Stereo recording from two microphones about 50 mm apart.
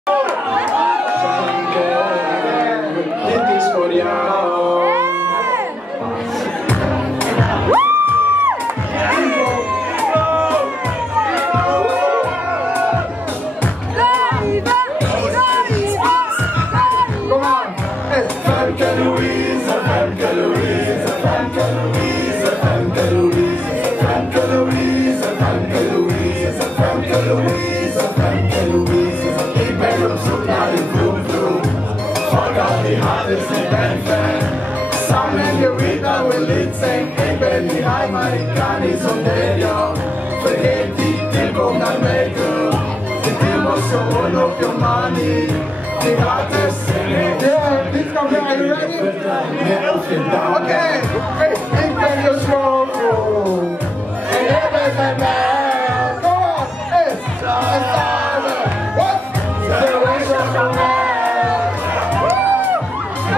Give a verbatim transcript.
Che ti sforiamo. Femke Louise, Femke Louise, Femke Louise, Femke Louise, Femke Louise, Femke Louise, Femke Louise, Femke Louise. Ik ben op zoek naar die vloem vloem. Fuck al die haters, ik ben fan. Samen je weet dat we lied zijn. Ik ben niet high, maar ik kan niet zonder jou. Vergeet die deal, kom naar mij toe. Die deal was gewoon op je money. Die haters zingen. Yeah, dit kan weer, are you ready? Oké, okay. Hey, ik ben je schoonbroer. En jij bent mijn man. Kom op, hey, en samen. Wat? Ze is er gewoon.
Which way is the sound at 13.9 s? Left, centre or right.
Right.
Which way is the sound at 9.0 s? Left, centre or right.
Right.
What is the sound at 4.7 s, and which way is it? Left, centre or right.
Music, right.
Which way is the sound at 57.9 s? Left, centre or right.
Right.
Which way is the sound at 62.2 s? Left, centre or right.
Right.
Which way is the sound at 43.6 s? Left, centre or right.
Left.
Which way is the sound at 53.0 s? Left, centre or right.
Right.